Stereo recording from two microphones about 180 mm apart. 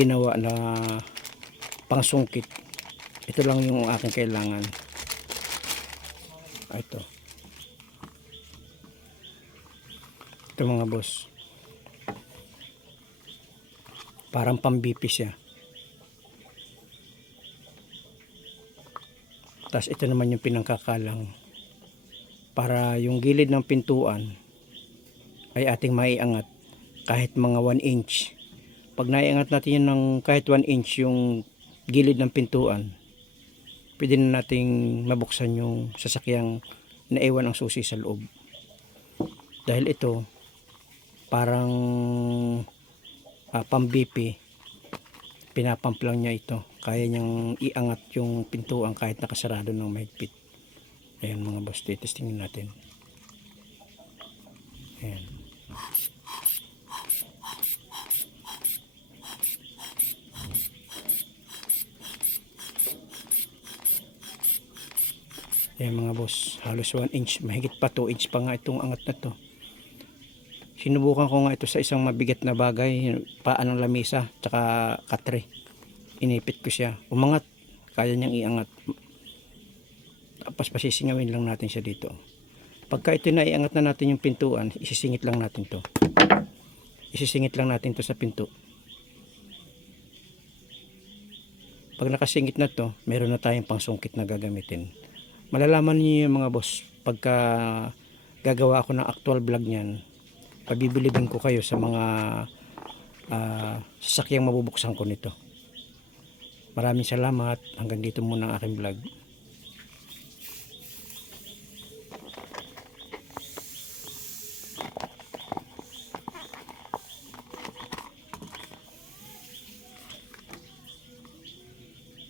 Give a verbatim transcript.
ginawa na pangsungkit. Ito lang yung aking kailangan. Ito. Ito mga boss. Parang pambipis siya. Tapos ito naman yung pinangkakalang. Para yung gilid ng pintuan ay ating maiangat kahit mga one inch. Pag naiangat natin yun ng kahit one inch yung gilid ng pintuan, pwede na nating mabuksan yung sasakyang naiwan ang susi sa loob. Dahil ito parang uh, pambipi, pinapump lang niya ito. Kaya niyang iangat yung pintuan kahit nakasarado ng mahigpit. Ayan mga boss, titestingin natin. Ayan. Ayan mga boss, halos one inch, mahigit pa two inch pa nga itong angat na to. Sinubukan ko nga ito sa isang mabigat na bagay, paan ng lamisa, tsaka katre. Inipit ko siya, umangat, kaya niyang iangat. Tapos pasisingawin lang natin siya dito. Pagka ito na iangat na natin yung pintuan, isisingit lang natin to. Isisingit lang natin to sa pinto. Pag nakasingit na to, meron na tayong pangsungkit na gagamitin. Malalaman niyo yung mga boss, pagka gagawa ako ng actual vlog niyan, pabibilibin ko kayo sa mga uh, sasakyang mabubuksan ko nito. Maraming salamat. Hanggang dito muna ang aking vlog.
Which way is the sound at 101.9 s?
40° left (ahead or behind).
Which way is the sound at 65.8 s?
40° left (ahead or behind).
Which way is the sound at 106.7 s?
40° left (ahead or behind).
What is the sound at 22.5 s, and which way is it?
Speech, 40° left (ahead or behind).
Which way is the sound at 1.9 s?
45° left (ahead or behind).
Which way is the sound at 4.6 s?
15° left (ahead or behind).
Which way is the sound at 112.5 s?
15° left (ahead or behind).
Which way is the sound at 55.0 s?
45° left (ahead or behind).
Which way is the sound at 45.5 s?
40° left (ahead or behind).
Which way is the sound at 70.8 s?
40° left (ahead or behind).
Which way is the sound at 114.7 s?
15° left (ahead or behind).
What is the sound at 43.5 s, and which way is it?
Speech, 40° left (ahead or behind).